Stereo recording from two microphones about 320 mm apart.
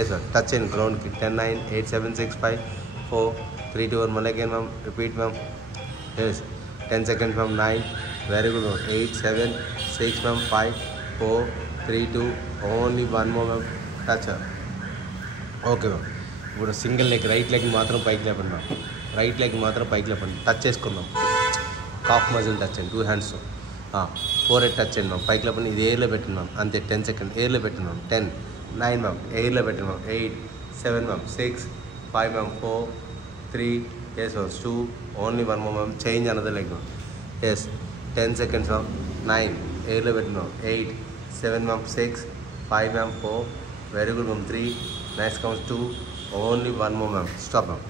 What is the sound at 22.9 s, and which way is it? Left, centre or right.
A man's voice, centre.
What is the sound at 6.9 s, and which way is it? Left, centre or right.
A man's voice, centre.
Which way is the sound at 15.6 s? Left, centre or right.
Centre.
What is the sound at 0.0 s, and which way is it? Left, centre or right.
A man's voice, centre.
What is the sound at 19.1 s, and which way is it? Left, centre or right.
A man's voice, centre.